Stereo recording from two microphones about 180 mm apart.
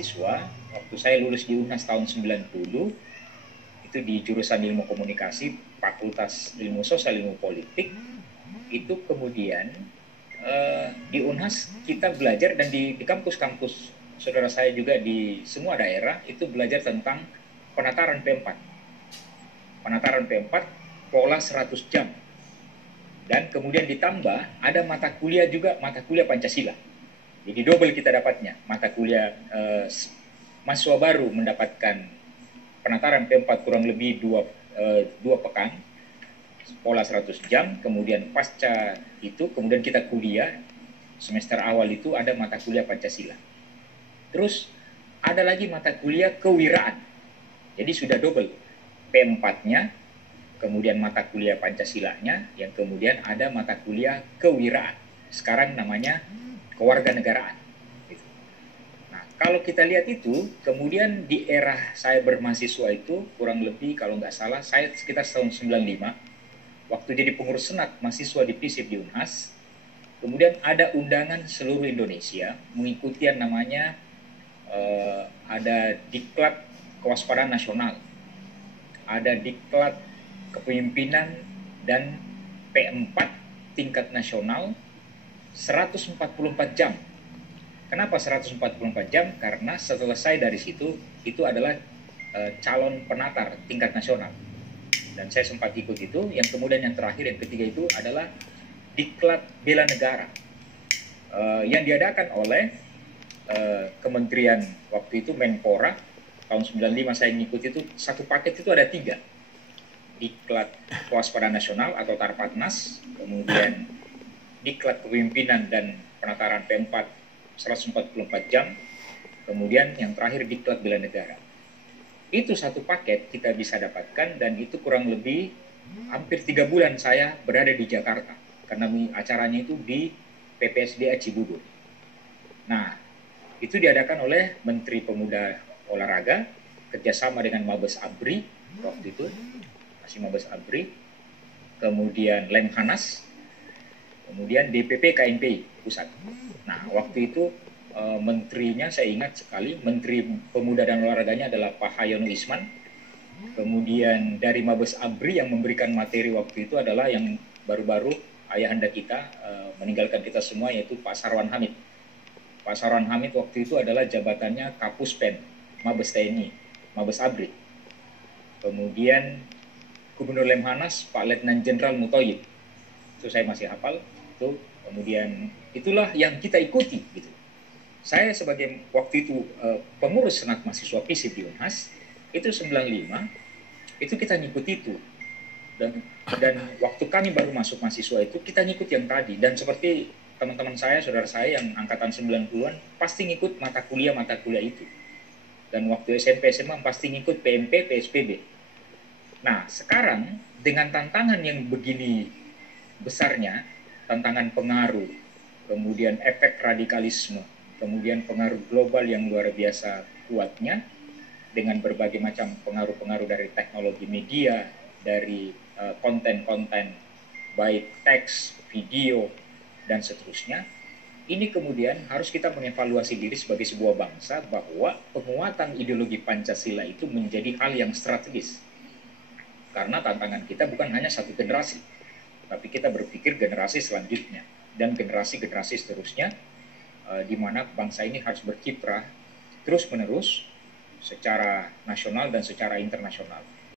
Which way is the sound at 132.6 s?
50° right (ahead or behind).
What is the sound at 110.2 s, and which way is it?
Speech, 55° right (ahead or behind).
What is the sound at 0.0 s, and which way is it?
A man's voice, 50° right (ahead or behind).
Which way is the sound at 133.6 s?
50° right (ahead or behind).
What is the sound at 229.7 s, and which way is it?
Speech, 50° right (ahead or behind).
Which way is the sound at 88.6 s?
50° right (ahead or behind).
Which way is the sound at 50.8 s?
50° right (ahead or behind).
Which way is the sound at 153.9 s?
55° right (ahead or behind).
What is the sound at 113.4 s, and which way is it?
Speech, 5° right (ahead or behind).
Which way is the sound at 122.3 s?
50° right (ahead or behind).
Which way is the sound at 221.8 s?
50° right (ahead or behind).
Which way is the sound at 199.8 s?
55° right (ahead or behind).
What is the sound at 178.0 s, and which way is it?
A man's voice, 55° right (ahead or behind).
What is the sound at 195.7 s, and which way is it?
A man's voice, 50° right (ahead or behind).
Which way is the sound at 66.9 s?
55° right (ahead or behind).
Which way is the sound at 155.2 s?
50° right (ahead or behind).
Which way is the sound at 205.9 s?
55° right (ahead or behind).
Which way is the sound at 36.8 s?
50° right (ahead or behind).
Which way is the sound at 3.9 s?
55° right (ahead or behind).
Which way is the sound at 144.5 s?
55° right (ahead or behind).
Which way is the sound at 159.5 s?
55° right (ahead or behind).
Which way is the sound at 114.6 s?
50° right (ahead or behind).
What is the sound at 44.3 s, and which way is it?
Speech, 50° right (ahead or behind).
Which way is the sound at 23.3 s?
50° right (ahead or behind).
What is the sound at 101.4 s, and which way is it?
Speech, 55° right (ahead or behind).